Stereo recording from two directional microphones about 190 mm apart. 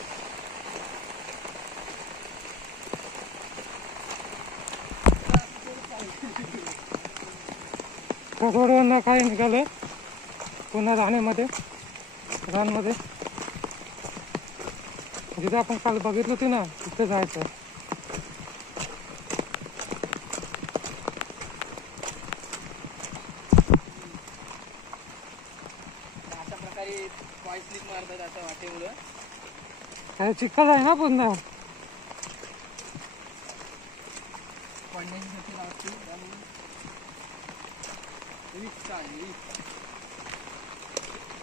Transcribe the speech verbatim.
थोडं काही निघालंय पुन्हा राहण्यामध्ये रानमध्ये जिथे आपण काल बघितलं होती ना तिथे जायचं. अशा प्रकारे पाय स्लिप मारतात आता वाटेमुळं. काय चिखल आहे ना पुन्हा पडण्याची लागते. Ini sekali.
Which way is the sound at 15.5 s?
20° right (ahead or behind).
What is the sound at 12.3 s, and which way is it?
Run, 35° right (ahead or behind).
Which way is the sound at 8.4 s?
30° right (ahead or behind).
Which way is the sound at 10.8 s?
35° right (ahead or behind).